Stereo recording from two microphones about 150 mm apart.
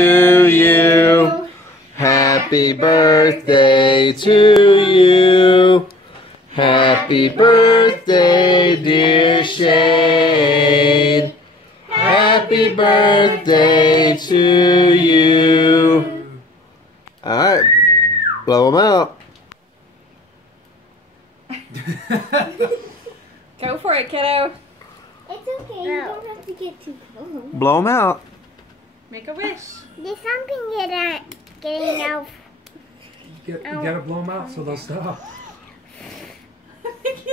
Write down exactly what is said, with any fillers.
to you. Happy birthday to you. Happy birthday, dear Shane. Happy birthday to you. Alright, blow them out. Go for it, kiddo. It's okay, no. You don't have to get too close. Blow them out. Make a wish. There's something get out, getting out. You, get, you gotta blow them out so they'll stop.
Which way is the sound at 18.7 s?
25° left (ahead or behind).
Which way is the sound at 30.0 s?
Centre (ahead or behind).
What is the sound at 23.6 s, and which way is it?
A woman's voice, 40° right (ahead or behind).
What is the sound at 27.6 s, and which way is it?
Speech, 15° left (ahead or behind).